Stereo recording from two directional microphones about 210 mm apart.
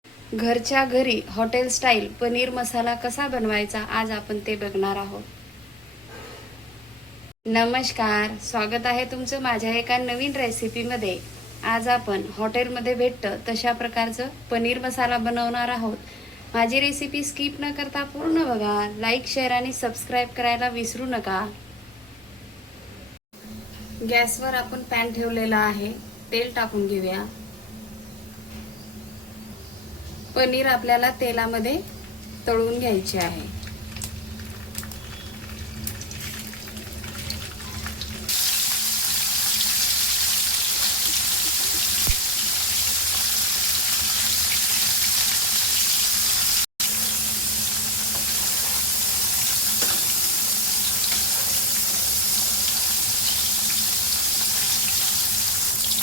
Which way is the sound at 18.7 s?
Centre (ahead or behind).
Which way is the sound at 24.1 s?
50° left (ahead or behind).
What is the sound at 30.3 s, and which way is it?
A woman's voice, 50° left (ahead or behind).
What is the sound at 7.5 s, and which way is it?
A woman's voice, centre (ahead or behind).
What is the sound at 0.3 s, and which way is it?
A woman's voice, centre (ahead or behind).